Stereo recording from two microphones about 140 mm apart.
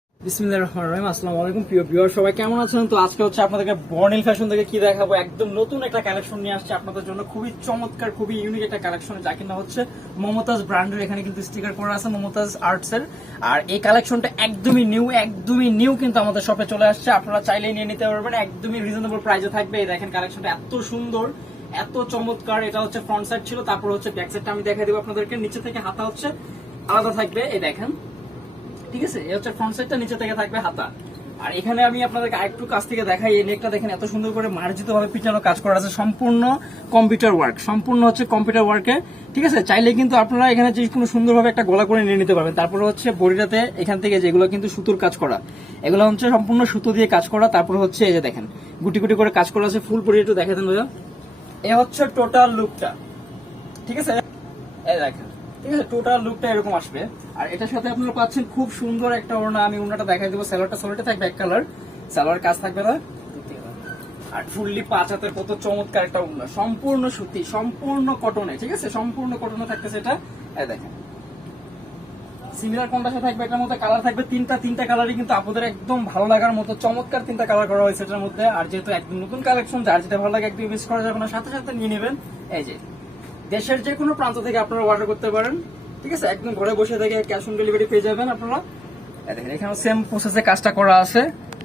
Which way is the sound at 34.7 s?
20° left (ahead or behind).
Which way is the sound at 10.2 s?
Centre (ahead or behind).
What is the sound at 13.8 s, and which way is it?
A woman's voice, centre (ahead or behind).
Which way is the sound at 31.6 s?
15° left (ahead or behind).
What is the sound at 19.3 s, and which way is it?
Speech, centre (ahead or behind).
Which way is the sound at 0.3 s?
Centre (ahead or behind).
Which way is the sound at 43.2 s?
Centre (ahead or behind).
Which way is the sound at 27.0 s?
Centre (ahead or behind).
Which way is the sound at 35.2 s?
Centre (ahead or behind).